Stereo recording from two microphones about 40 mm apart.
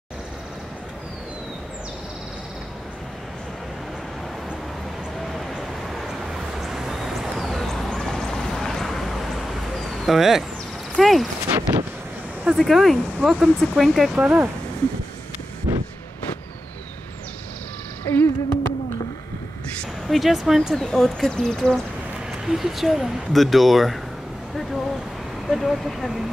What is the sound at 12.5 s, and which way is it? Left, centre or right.
Speech, centre.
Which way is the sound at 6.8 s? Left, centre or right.
Centre.